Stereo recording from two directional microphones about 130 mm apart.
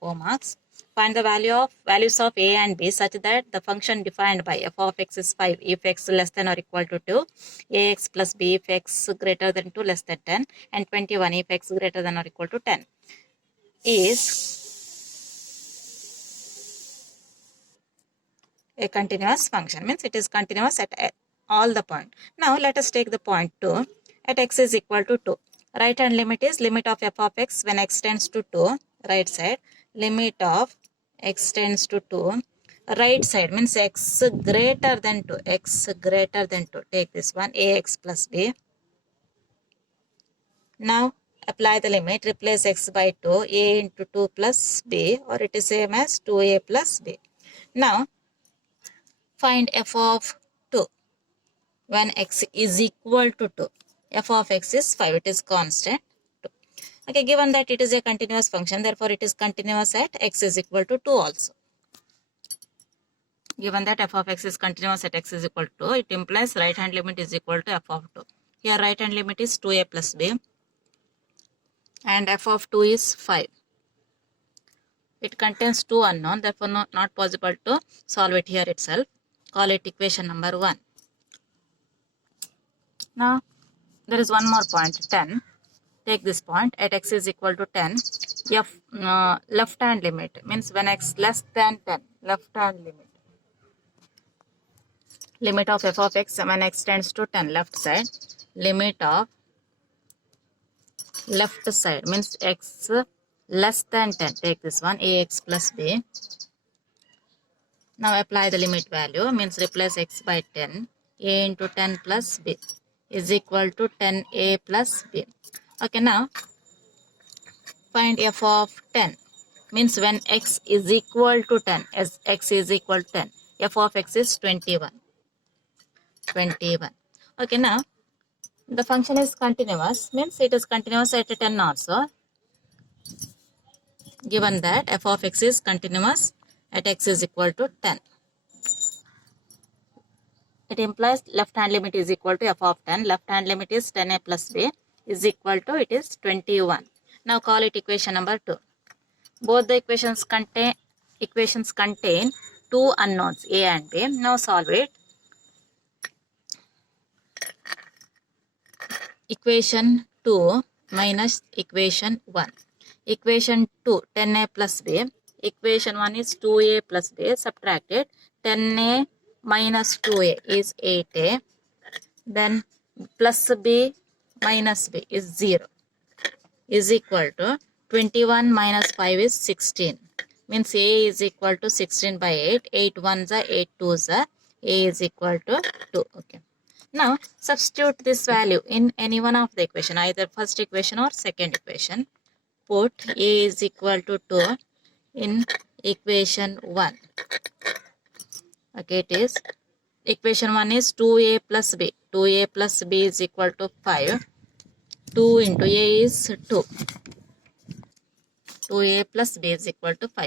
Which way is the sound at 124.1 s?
30° right (ahead or behind).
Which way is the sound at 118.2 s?
45° right (ahead or behind).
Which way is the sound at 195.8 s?
45° right (ahead or behind).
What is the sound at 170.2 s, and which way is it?
A woman's voice, 25° right (ahead or behind).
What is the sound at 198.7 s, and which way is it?
A woman's voice, 30° right (ahead or behind).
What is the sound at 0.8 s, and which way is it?
A woman's voice, 20° right (ahead or behind).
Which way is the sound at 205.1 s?
45° right (ahead or behind).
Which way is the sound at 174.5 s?
25° right (ahead or behind).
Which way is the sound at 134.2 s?
30° right (ahead or behind).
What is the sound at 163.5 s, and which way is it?
A woman's voice, 25° right (ahead or behind).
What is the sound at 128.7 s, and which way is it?
Speech, 35° right (ahead or behind).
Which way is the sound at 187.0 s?
25° right (ahead or behind).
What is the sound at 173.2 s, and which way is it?
A woman's voice, 10° right (ahead or behind).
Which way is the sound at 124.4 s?
55° right (ahead or behind).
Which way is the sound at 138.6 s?
30° right (ahead or behind).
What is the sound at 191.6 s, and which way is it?
Speech, 55° right (ahead or behind).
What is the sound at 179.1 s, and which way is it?
A woman's voice, 40° right (ahead or behind).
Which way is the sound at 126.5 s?
50° right (ahead or behind).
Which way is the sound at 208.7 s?
25° right (ahead or behind).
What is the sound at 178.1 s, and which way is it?
A woman's voice, 30° right (ahead or behind).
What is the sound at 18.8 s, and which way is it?
A woman's voice, 20° right (ahead or behind).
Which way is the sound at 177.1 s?
55° right (ahead or behind).